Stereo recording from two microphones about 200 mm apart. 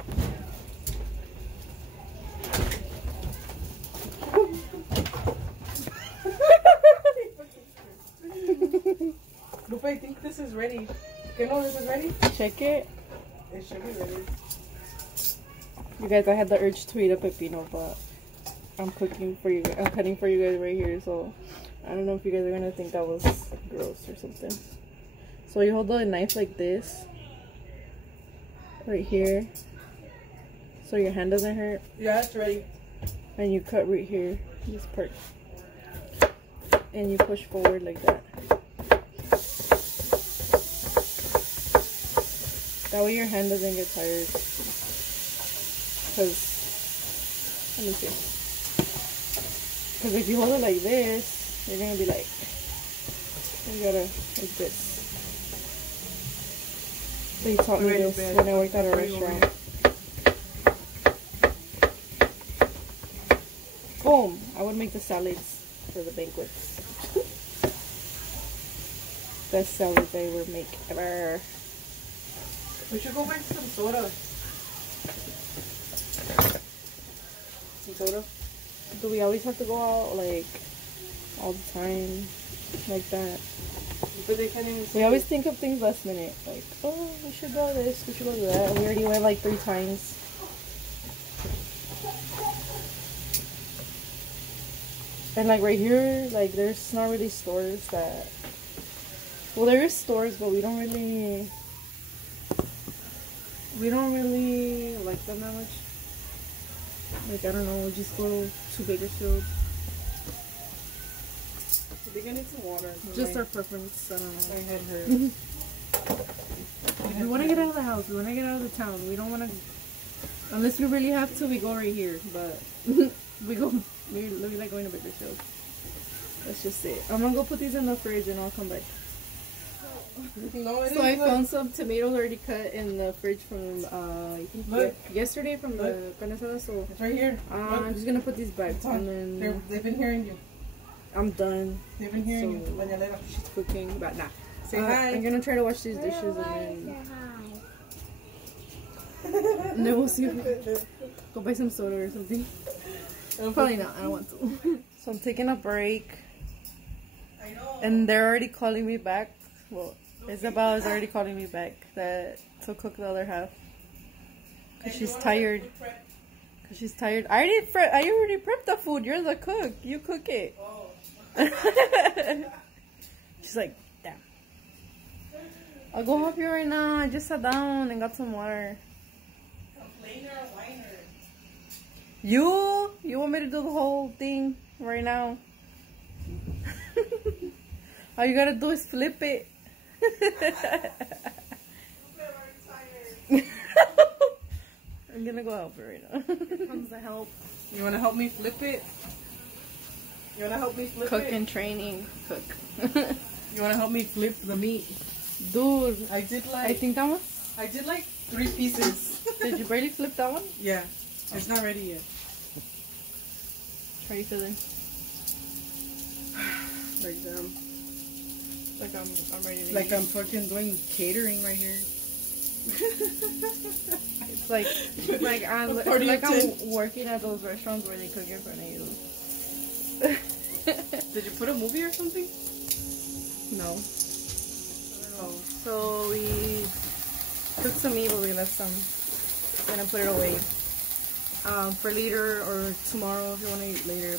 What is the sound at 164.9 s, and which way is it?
A woman's voice, 10° right (ahead or behind).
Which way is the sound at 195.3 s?
10° right (ahead or behind).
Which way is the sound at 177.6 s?
10° right (ahead or behind).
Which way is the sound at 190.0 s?
10° right (ahead or behind).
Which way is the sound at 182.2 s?
15° right (ahead or behind).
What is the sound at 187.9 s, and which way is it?
Speech, 10° right (ahead or behind).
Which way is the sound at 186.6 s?
10° right (ahead or behind).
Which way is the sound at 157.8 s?
10° right (ahead or behind).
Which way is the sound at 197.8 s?
55° right (ahead or behind).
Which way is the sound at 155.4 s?
15° right (ahead or behind).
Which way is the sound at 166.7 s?
10° right (ahead or behind).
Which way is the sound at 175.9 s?
15° right (ahead or behind).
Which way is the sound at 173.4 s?
10° right (ahead or behind).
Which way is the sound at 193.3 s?
10° right (ahead or behind).